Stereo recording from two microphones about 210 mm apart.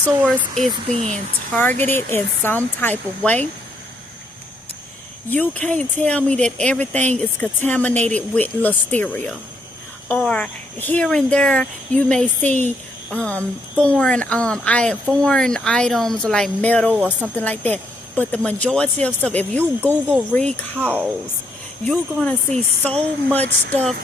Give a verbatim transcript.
source is being targeted in some type of way. You can't tell me that everything is contaminated with listeria. Or here and there you may see um, foreign um, I, foreign items like metal or something like that. But the majority of stuff, if you Google recalls, you're going to see so much stuff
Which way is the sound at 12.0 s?
5° left (ahead or behind).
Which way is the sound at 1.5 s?
10° left (ahead or behind).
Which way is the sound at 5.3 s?
5° left (ahead or behind).